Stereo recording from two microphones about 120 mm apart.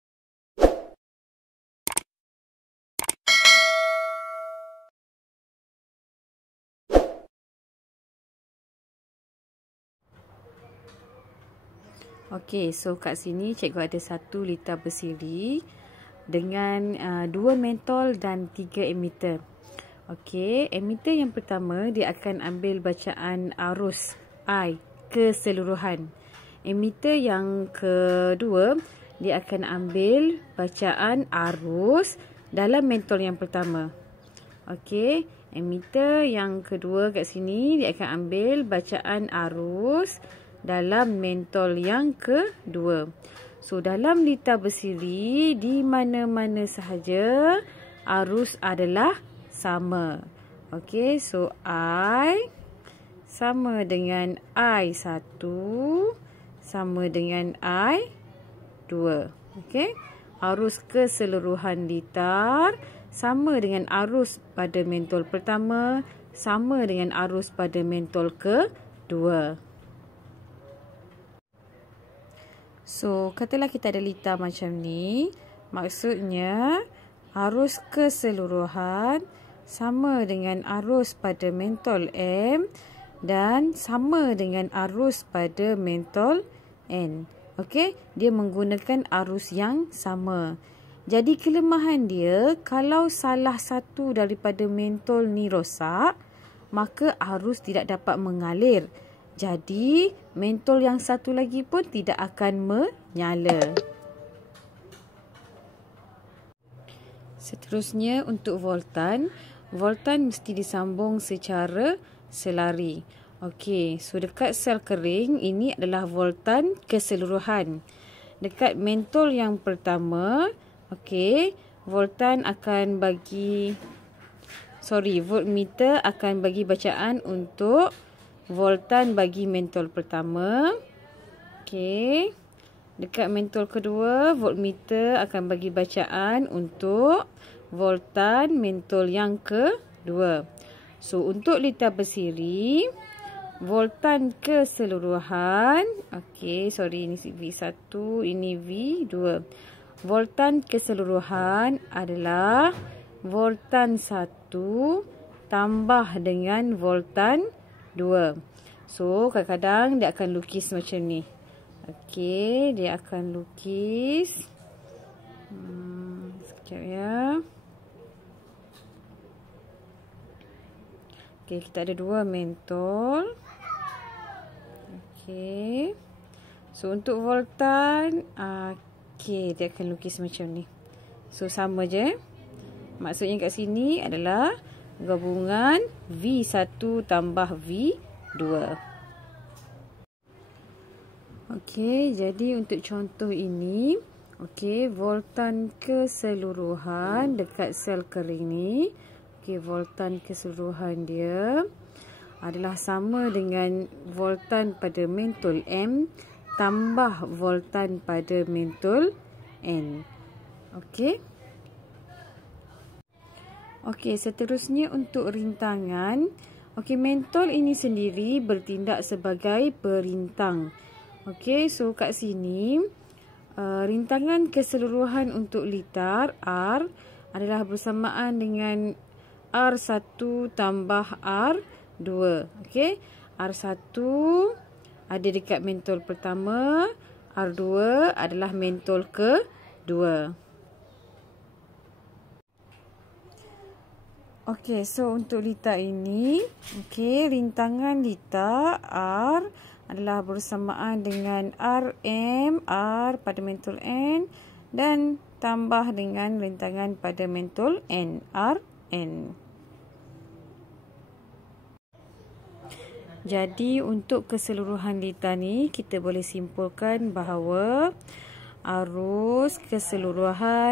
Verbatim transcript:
Okey, so kat sini cikgu ada satu liter bersiri dengan uh, dua mentol dan tiga emitter. Okey, emitter yang pertama dia akan ambil bacaan arus I keseluruhan. Emitter yang kedua dia akan ambil bacaan arus dalam mentol yang pertama. Okey, emitter yang kedua kat sini dia akan ambil bacaan arus dalam mentol yang kedua. So, dalam liter bersiri, di mana-mana sahaja arus adalah sama. Okey, so I sama dengan I satu sama dengan I dua. Okey, arus keseluruhan liter sama dengan arus pada mentol pertama sama dengan arus pada mentol kedua. So, katalah kita ada liter macam ni. Maksudnya, arus keseluruhan sama dengan arus pada mentol M dan sama dengan arus pada mentol N. Okey, dia menggunakan arus yang sama. Jadi, kelemahan dia, kalau salah satu daripada mentol ni rosak, maka arus tidak dapat mengalir. Jadi, mentol yang satu lagi pun tidak akan menyala. Seterusnya, untuk voltan. Voltan mesti disambung secara selari. Okey, so dekat sel kering, ini adalah voltan keseluruhan. Dekat mentol yang pertama, okey, voltan akan bagi, sorry, voltmeter akan bagi bacaan untuk voltan bagi mentol pertama. Okey. Dekat mentol kedua, voltmeter akan bagi bacaan untuk voltan mentol yang kedua. So, untuk liter bersiri, voltan keseluruhan, okey, sorry, ini V satu, ini V dua. Voltan keseluruhan adalah voltan satu tambah dengan voltan dua. So, kadang-kadang dia akan lukis macam ni. Okey, dia akan lukis. Hmm, sekejap ya. Okey, kita ada dua mentol. Okey. So, untuk voltan, okey, dia akan lukis macam ni. So, sama je. Maksudnya kat sini adalah gabungan V satu tambah V dua. Okey, jadi untuk contoh ini, okey, voltan keseluruhan dekat sel kering ni, okey, voltan keseluruhan dia adalah sama dengan voltan pada mentol M tambah voltan pada mentol N. Okey. Okey, seterusnya untuk rintangan. Okey, mentol ini sendiri bertindak sebagai perintang. Okey, so kat sini uh, rintangan keseluruhan untuk liter R adalah bersamaan dengan R satu tambah R dua. Okey, R satu ada dekat mentol pertama, R dua adalah mentol kedua. Okey, so untuk liter ini, okey, rintangan liter R adalah bersamaan dengan R M, R pada mentol N dan tambah dengan rintangan pada mentol N, R N. Jadi untuk keseluruhan liter ni, kita boleh simpulkan bahawa arus keseluruhan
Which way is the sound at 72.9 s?
25° left (ahead or behind).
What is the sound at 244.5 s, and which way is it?
A woman's voice, 25° left (ahead or behind).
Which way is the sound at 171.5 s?
15° left (ahead or behind).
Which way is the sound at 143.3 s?
10° left (ahead or behind).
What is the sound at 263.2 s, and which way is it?
A woman's voice, 20° left (ahead or behind).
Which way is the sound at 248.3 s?
20° left (ahead or behind).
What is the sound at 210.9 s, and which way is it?
Speech, 20° left (ahead or behind).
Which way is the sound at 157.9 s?
15° left (ahead or behind).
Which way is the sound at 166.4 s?
15° left (ahead or behind).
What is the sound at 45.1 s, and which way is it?
A woman's voice, 15° left (ahead or behind).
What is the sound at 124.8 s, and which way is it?
A woman's voice, 5° left (ahead or behind).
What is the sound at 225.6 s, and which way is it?
A woman's voice, 15° left (ahead or behind).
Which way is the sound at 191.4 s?
20° left (ahead or behind).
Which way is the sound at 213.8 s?
15° left (ahead or behind).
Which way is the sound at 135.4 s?
15° left (ahead or behind).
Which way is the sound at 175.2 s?
15° left (ahead or behind).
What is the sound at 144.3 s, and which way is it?
A woman's voice, 15° left (ahead or behind).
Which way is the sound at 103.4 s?
5° left (ahead or behind).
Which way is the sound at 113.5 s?
Centre (ahead or behind).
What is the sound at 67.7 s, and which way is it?
Speech, 20° left (ahead or behind).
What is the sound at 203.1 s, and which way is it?
Speech, 20° left (ahead or behind).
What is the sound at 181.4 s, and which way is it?
A woman's voice, 15° left (ahead or behind).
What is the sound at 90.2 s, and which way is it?
A woman's voice, 25° left (ahead or behind).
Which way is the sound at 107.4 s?
Centre (ahead or behind).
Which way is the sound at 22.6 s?
15° left (ahead or behind).